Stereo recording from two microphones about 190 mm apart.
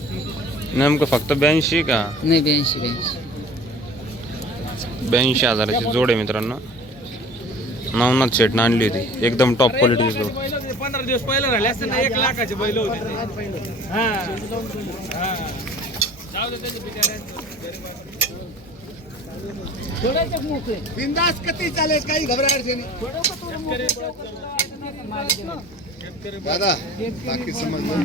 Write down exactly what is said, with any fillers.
नेमकं फक्त ब्याऐंशी का? नाही ब्याऐंशी ब्याऐंशी ब्याऐंशी हजाराची जोड आहे मित्रांनो. नवनाथ शेटनं आणली होती, एकदम टॉप क्वालिटीची जोड. पंधरा दिवस पहिला राहिले असते ना, एक लाखाचे बैल होते. बिंदास किती चालेल, काही घबरायचं नाही दादा. बाकी समज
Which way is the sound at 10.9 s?
45° left (ahead or behind).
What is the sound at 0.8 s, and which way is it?
A man's voice, 10° left (ahead or behind).